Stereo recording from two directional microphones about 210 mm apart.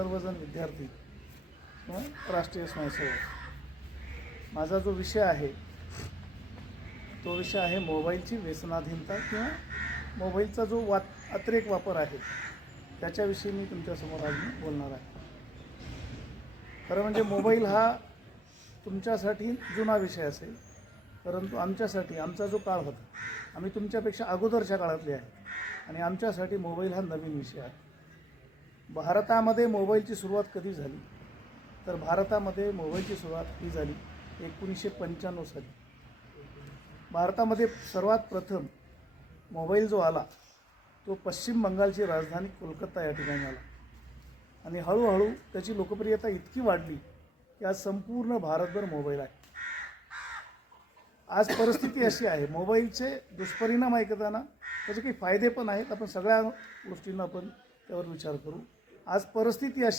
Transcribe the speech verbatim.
सर्वजण विद्यार्थी किंवा राष्ट्रीय स्वयंसेवक, माझा जो विषय आहे तो विषय आहे मोबाईलची व्यसनाधीनता किंवा मोबाईलचा जो वा अतिरेक वापर आहे त्याच्याविषयी मी तुमच्यासमोर आज मी बोलणार आहे. खरं म्हणजे मोबाईल हा तुमच्यासाठी जुना विषय असेल, परंतु आमच्यासाठी आमचा जो काळ होता, आम्ही तुमच्यापेक्षा अगोदरच्या काळातले आहे आणि आमच्यासाठी मोबाईल हा नवीन विषय आहे. भारतामध्ये मोबाईलची सुरुवात कधी झाली तर भारतामध्ये मोबाईलची सुरुवात ही झाली एकोणीसशे पंच्याण्णव साली. भारतामध्ये सर्वात प्रथम मोबाईल जो आला तो पश्चिम बंगालची राजधानी कोलकाता या ठिकाणी आला आणि हळूहळू त्याची लोकप्रियता इतकी वाढली की आज संपूर्ण भारतभर मोबाईल आहे. आज परिस्थिती अशी आहे, मोबाईलचे दुष्परिणाम ऐकताना त्याचे काही फायदे पण आहेत. आपण सगळ्या गोष्टींना आपण त्यावर विचार करू. आज परिस्थिती अशी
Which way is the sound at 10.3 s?
15° left (ahead or behind).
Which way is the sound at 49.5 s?
45° right (ahead or behind).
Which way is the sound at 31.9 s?
15° left (ahead or behind).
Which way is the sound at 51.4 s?
Centre (ahead or behind).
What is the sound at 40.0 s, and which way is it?
Speech, 15° left (ahead or behind).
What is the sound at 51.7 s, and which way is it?
Speech, 15° left (ahead or behind).